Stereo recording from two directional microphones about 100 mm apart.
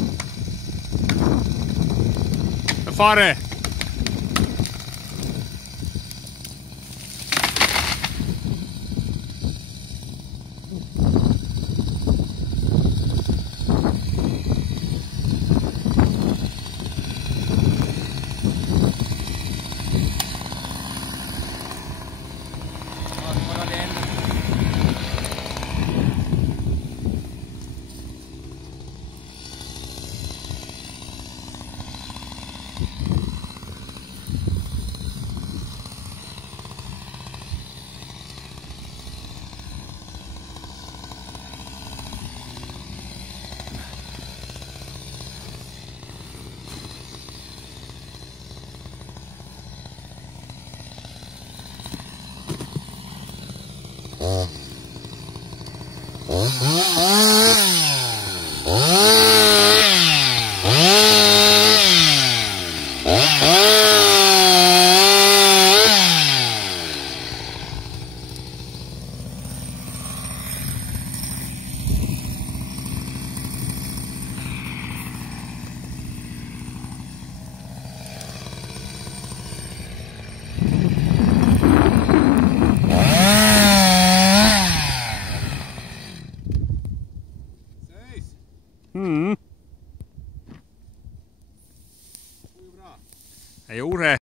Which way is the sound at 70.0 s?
35° right (ahead or behind).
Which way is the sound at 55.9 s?
40° right (ahead or behind).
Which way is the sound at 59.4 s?
15° right (ahead or behind).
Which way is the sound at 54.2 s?
40° right (ahead or behind).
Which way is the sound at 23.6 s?
15° right (ahead or behind).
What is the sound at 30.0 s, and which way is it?
Chainsaw, 40° left (ahead or behind).